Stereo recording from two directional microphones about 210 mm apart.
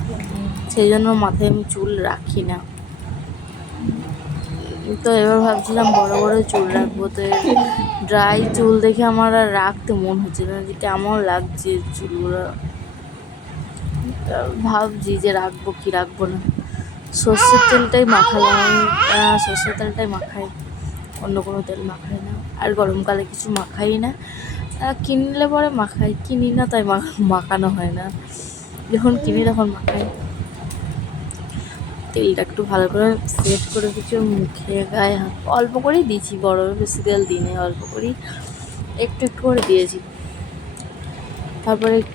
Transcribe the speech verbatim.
সেই জন্য মাথায় আমি চুল রাখি না। তো এবার ভাবছিলাম বড় বড় চুল রাখবো, তো ড্রাই চুল দেখে আমার আর রাখতে মন হচ্ছে না, যে কেমন লাগছে চুলগুলো। ভাবছি যে রাখবো কি রাখবো না। সর্ষের তেলটাই মাখালাম, সর্ষের তেলটাই মাখাই, অন্য কোনো তেল মাখাই না। আর গরমকালে কিছু মাখাই না, কিনলে পরে মাখাই, কিনি না তাই মাখানো হয় না, যখন কিনি তখন মাখাই। তেলটা একটু ভালো করে সেট করে কিছু মুখে গায়ে হাত অল্প করেই দিয়েছি, বড় বেশি তেল দিই, অল্প করেই একটু একটু করে দিয়েছি। তারপরে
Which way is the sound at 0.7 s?
15° left (ahead or behind).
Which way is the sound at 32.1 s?
20° left (ahead or behind).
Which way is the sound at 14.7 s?
15° left (ahead or behind).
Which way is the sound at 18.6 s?
5° right (ahead or behind).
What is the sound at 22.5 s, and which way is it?
Speech, 15° left (ahead or behind).